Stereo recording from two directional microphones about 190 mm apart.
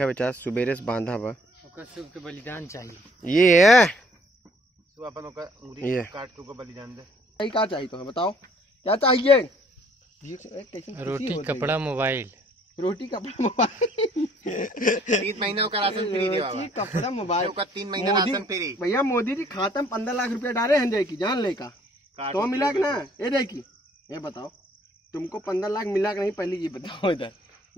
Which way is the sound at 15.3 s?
30° right (ahead or behind).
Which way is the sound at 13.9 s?
35° left (ahead or behind).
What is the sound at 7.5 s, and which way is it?
Speech, 25° left (ahead or behind).